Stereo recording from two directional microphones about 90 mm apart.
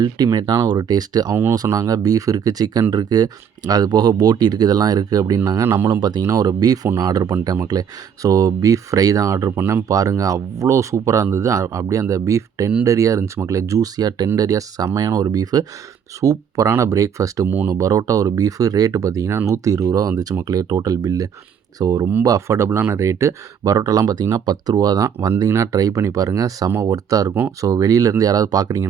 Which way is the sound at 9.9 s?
40° right (ahead or behind).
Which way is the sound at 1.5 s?
35° right (ahead or behind).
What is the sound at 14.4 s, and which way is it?
Speech, 40° right (ahead or behind).